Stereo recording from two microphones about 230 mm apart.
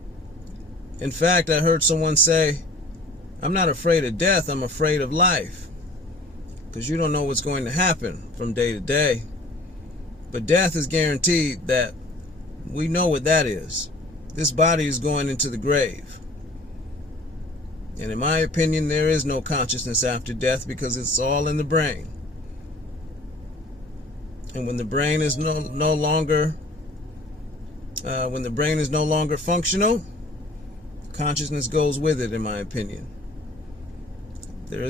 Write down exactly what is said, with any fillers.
In fact, I heard someone say, I'm not afraid of death, I'm afraid of life. Because you don't know what's going to happen from day to day. But death is guaranteed. That we know what that is. This body is going into the grave. And in my opinion, there is no consciousness after death, because it's all in the brain. And when the brain is no, no longer uh, when the brain is no longer functional, consciousness goes with it, in my opinion.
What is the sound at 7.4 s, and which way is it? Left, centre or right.
Speech, right.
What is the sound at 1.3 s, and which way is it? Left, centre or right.
Speech, right.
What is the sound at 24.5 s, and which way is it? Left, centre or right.
A man's voice, right.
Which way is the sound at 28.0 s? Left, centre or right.
Right.